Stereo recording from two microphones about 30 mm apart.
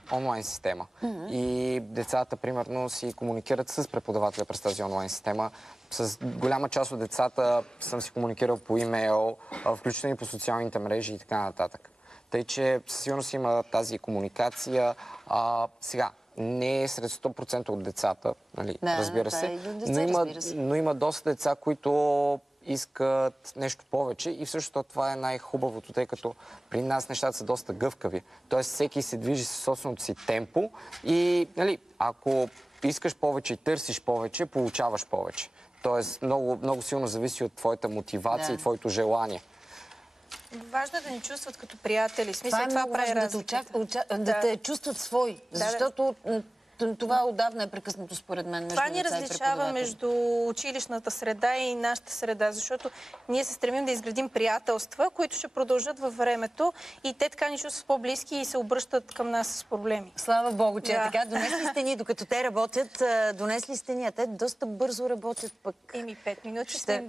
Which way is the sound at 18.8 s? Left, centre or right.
Centre.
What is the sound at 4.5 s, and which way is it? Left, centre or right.
A woman's voice, centre.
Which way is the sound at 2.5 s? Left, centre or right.
Centre.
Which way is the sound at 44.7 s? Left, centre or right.
Centre.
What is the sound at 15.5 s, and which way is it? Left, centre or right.
Speech, left.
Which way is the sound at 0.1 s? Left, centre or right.
Centre.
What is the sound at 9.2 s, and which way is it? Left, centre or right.
Speech, left.